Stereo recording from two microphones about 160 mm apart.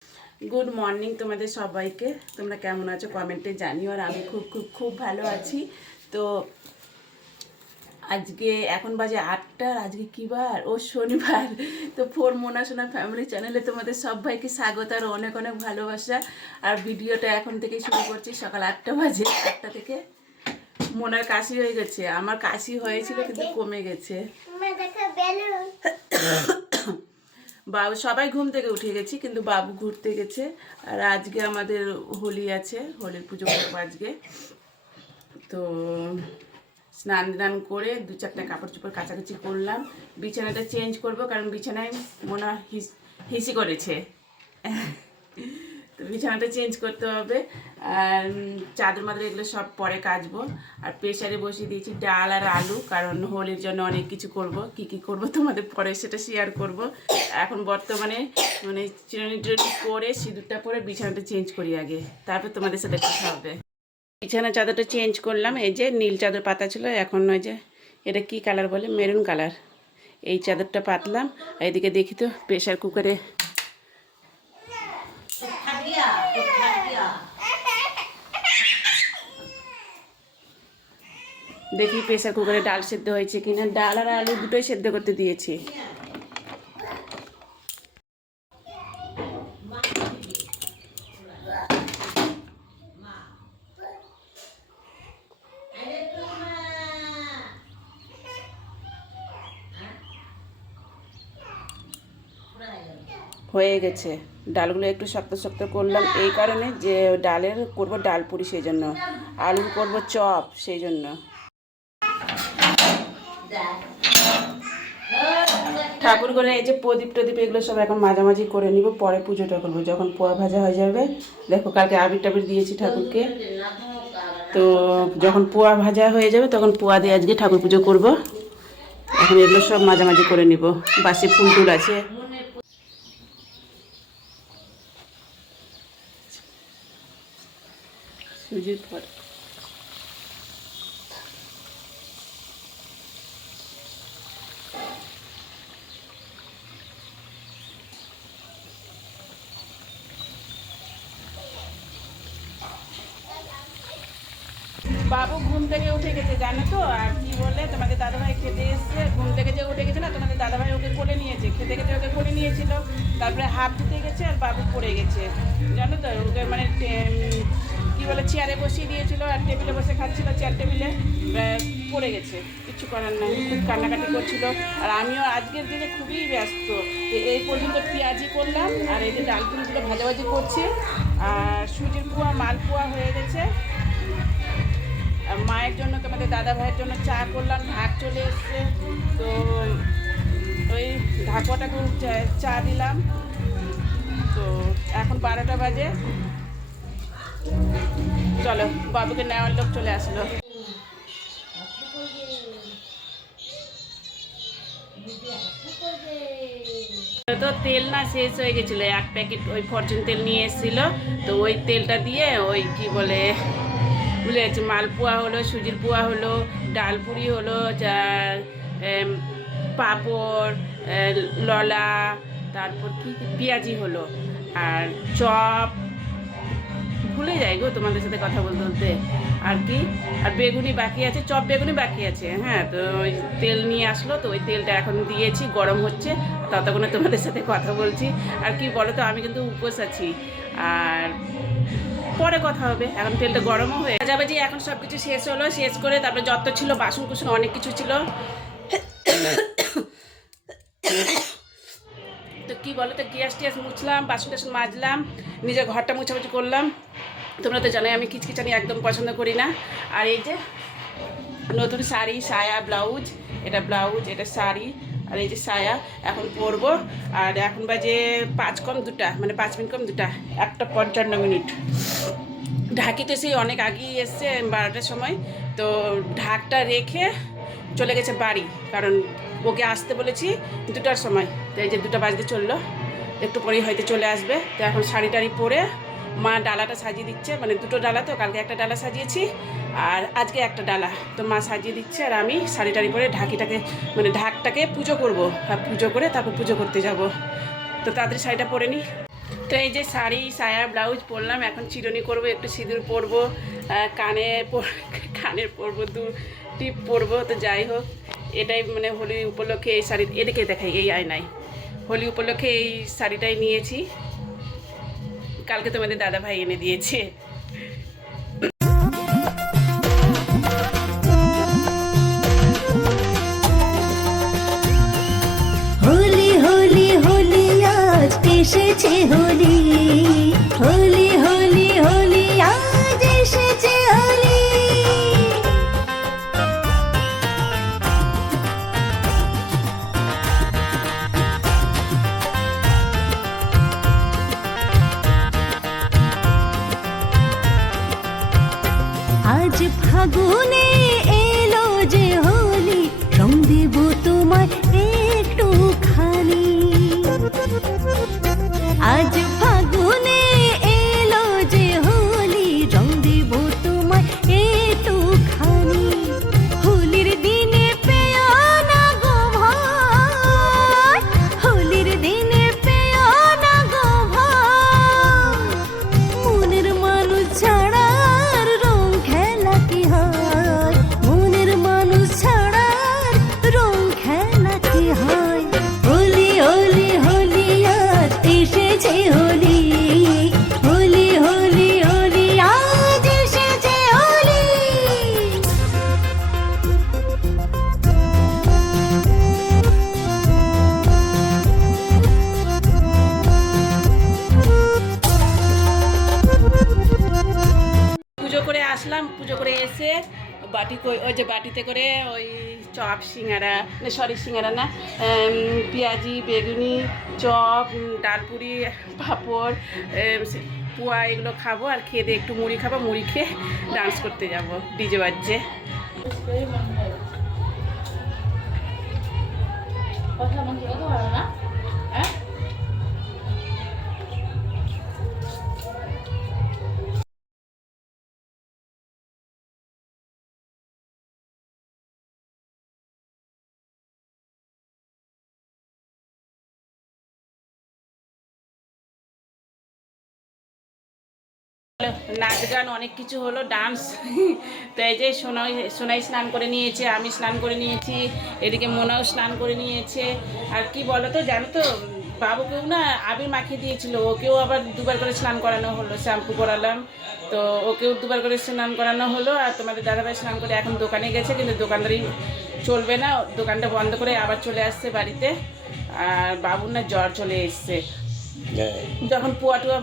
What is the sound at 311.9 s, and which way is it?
A woman's voice, 5° right (ahead or behind).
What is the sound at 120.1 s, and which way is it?
Speech, 15° right (ahead or behind).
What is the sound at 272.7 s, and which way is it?
Speech, centre (ahead or behind).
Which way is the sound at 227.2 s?
10° right (ahead or behind).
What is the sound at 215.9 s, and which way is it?
Music, 5° right (ahead or behind).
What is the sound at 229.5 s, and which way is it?
A woman's voice, 10° right (ahead or behind).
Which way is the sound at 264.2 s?
5° left (ahead or behind).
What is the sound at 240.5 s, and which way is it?
Speech, 5° right (ahead or behind).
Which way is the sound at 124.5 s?
15° right (ahead or behind).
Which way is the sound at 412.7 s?
10° right (ahead or behind).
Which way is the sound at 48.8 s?
15° right (ahead or behind).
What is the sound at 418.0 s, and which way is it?
Speech, 10° right (ahead or behind).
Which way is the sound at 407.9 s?
Centre (ahead or behind).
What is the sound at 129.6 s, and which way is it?
A child's voice, 15° left (ahead or behind).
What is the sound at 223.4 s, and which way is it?
A woman's voice, 10° right (ahead or behind).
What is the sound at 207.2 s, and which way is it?
Speech, 10° right (ahead or behind).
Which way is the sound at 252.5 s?
5° right (ahead or behind).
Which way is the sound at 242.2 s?
10° right (ahead or behind).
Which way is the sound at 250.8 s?
Centre (ahead or behind).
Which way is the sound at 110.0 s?
20° left (ahead or behind).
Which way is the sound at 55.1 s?
10° right (ahead or behind).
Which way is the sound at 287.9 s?
Centre (ahead or behind).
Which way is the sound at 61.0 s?
Centre (ahead or behind).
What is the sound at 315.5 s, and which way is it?
A woman's voice, 5° right (ahead or behind).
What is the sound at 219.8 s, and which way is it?
A woman's voice, 10° right (ahead or behind).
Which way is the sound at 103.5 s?
15° left (ahead or behind).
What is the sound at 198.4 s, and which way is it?
Speech, 5° right (ahead or behind).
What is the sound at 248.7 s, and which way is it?
Cough, centre (ahead or behind).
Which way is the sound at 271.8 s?
Centre (ahead or behind).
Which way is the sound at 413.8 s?
5° left (ahead or behind).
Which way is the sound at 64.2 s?
10° left (ahead or behind).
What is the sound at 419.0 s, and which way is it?
Speech, centre (ahead or behind).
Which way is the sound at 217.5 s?
5° right (ahead or behind).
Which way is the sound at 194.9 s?
5° right (ahead or behind).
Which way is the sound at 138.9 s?
10° right (ahead or behind).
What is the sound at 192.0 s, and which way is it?
Speech, centre (ahead or behind).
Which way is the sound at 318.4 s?
Centre (ahead or behind).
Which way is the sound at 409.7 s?
40° right (ahead or behind).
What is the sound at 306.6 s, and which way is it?
A woman's voice, centre (ahead or behind).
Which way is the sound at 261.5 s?
5° left (ahead or behind).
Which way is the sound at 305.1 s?
5° right (ahead or behind).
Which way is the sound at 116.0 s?
Centre (ahead or behind).